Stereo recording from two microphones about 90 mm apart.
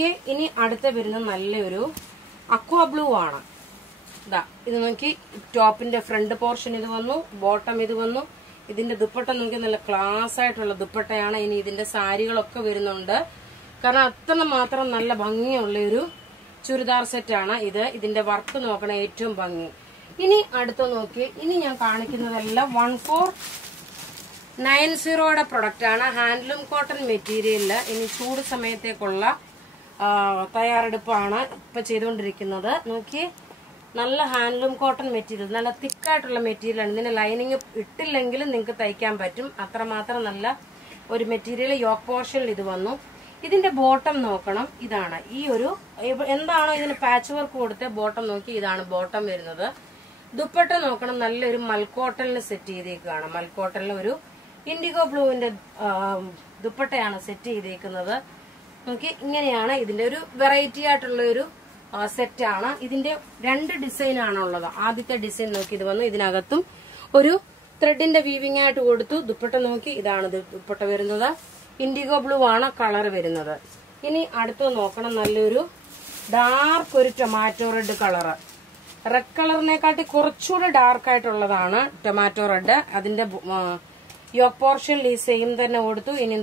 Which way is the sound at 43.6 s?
10° right (ahead or behind).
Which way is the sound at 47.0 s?
10° right (ahead or behind).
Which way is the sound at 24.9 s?
5° right (ahead or behind).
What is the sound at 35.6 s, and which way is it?
A woman's voice, 30° right (ahead or behind).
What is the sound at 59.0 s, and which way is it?
A woman's voice, 20° right (ahead or behind).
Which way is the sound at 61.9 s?
15° right (ahead or behind).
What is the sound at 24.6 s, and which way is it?
Speech, 15° right (ahead or behind).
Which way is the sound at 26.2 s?
20° right (ahead or behind).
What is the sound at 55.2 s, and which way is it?
A woman's voice, 25° right (ahead or behind).